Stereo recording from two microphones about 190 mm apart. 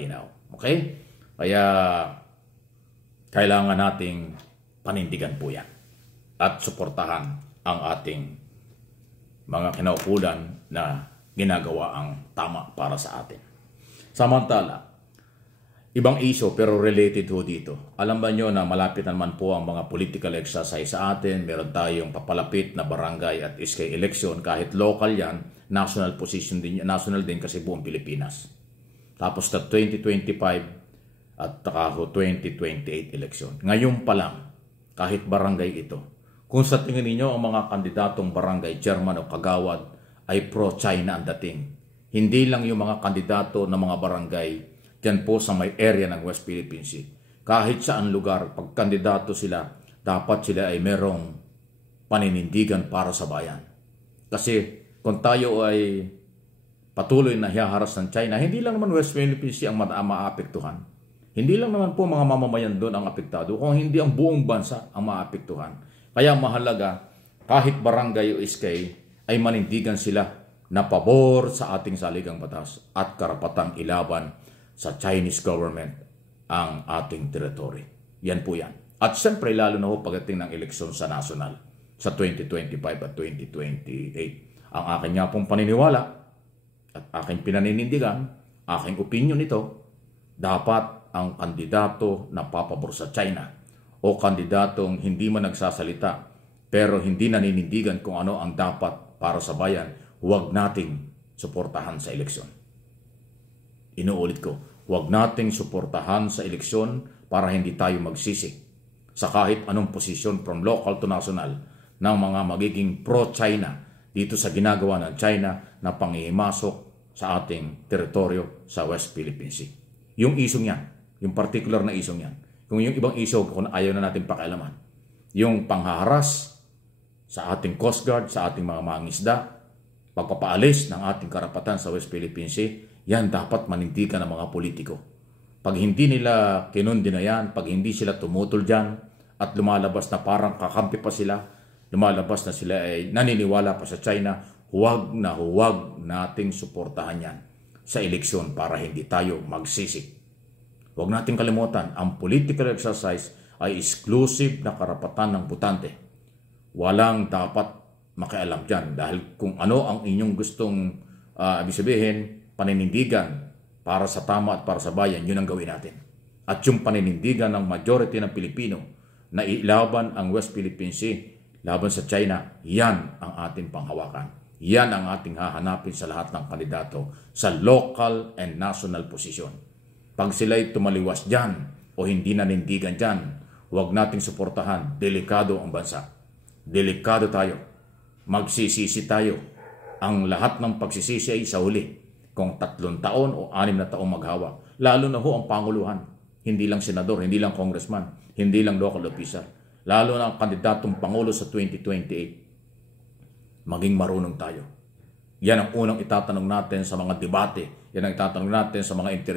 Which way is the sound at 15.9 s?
10° left (ahead or behind).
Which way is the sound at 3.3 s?
10° left (ahead or behind).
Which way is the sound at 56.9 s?
10° left (ahead or behind).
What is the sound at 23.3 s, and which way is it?
Speech, 10° left (ahead or behind).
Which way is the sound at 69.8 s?
10° left (ahead or behind).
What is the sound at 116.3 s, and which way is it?
Speech, 10° left (ahead or behind).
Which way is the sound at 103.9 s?
10° left (ahead or behind).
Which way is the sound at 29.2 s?
10° left (ahead or behind).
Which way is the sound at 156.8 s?
10° left (ahead or behind).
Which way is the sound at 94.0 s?
10° left (ahead or behind).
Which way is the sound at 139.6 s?
10° left (ahead or behind).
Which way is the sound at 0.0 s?
10° left (ahead or behind).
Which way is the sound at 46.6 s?
10° left (ahead or behind).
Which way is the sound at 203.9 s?
10° left (ahead or behind).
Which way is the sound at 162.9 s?
10° left (ahead or behind).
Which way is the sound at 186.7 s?
10° left (ahead or behind).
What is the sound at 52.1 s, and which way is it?
A man's voice, 10° left (ahead or behind).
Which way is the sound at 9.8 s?
5° left (ahead or behind).